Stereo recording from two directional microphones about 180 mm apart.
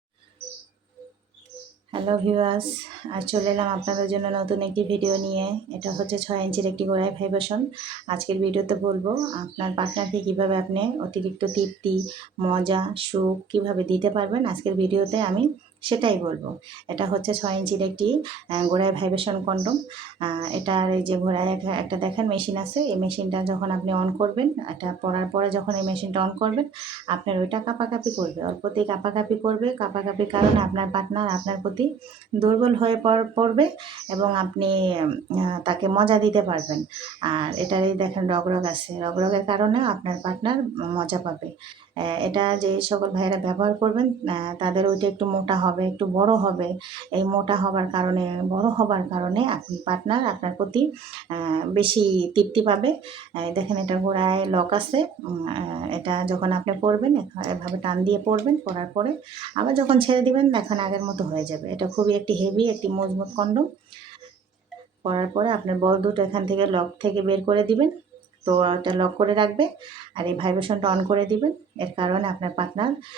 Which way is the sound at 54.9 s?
30° right (ahead or behind).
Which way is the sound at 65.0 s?
30° right (ahead or behind).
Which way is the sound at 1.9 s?
30° right (ahead or behind).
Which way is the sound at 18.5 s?
30° right (ahead or behind).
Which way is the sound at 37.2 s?
30° right (ahead or behind).